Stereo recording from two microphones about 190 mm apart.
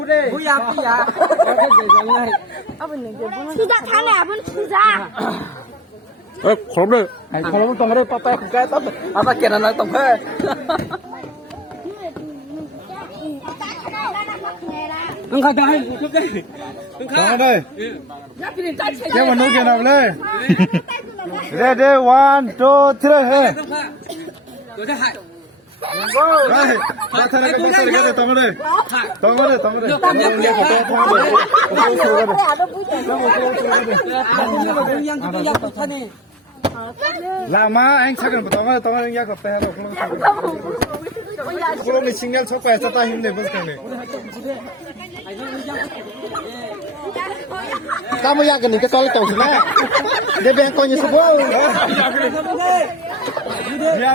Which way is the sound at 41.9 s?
50° left (ahead or behind).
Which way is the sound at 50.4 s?
45° left (ahead or behind).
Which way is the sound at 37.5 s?
55° left (ahead or behind).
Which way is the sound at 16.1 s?
65° left (ahead or behind).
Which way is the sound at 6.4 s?
25° left (ahead or behind).